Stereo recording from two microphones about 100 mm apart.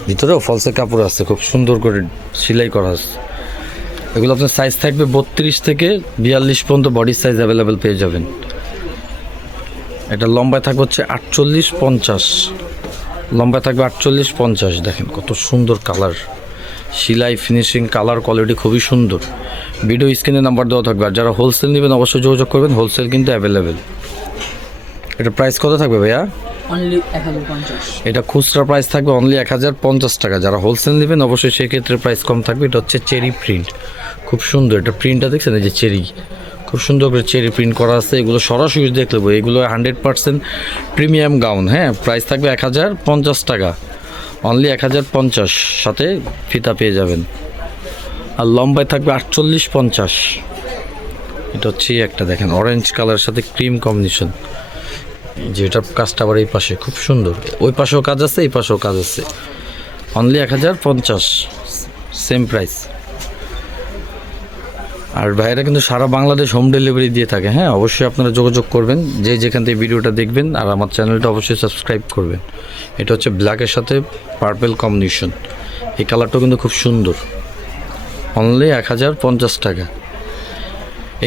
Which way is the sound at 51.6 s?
10° right (ahead or behind).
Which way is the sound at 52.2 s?
25° right (ahead or behind).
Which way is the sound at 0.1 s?
35° right (ahead or behind).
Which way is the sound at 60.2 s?
15° right (ahead or behind).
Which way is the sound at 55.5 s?
Centre (ahead or behind).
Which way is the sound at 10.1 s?
20° right (ahead or behind).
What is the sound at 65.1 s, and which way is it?
Speech, 20° right (ahead or behind).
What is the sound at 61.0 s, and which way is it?
Speech, 10° right (ahead or behind).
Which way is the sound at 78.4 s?
5° right (ahead or behind).